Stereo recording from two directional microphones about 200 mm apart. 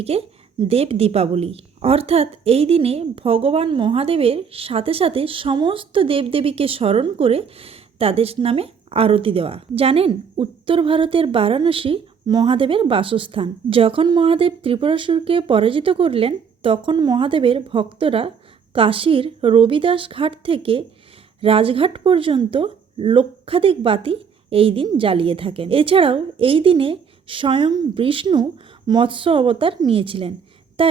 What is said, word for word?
থেকে দেব দীপাবলি, অর্থাৎ এই দিনে ভগবান মহাদেবের সাথে সাথে সমস্ত দেবদেবীকে স্মরণ করে তাদের নামে আরতি দেওয়া। জানেন, উত্তর ভারতের বারাণসী মহাদেবের বাসস্থান। যখন মহাদেব ত্রিপুরাসুরকে পরাজিত করলেন তখন মহাদেবের ভক্তরা কাশীর রবিদাস ঘাট থেকে রাজঘাট পর্যন্ত লক্ষাধিক বাতি এই দিন জ্বালিয়ে থাকেন। এছাড়াও এই দিনে স্বয়ং বিষ্ণু মৎস্য অবতার নিয়েছিলেন।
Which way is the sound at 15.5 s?
25° right (ahead or behind).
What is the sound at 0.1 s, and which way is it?
Speech, 30° right (ahead or behind).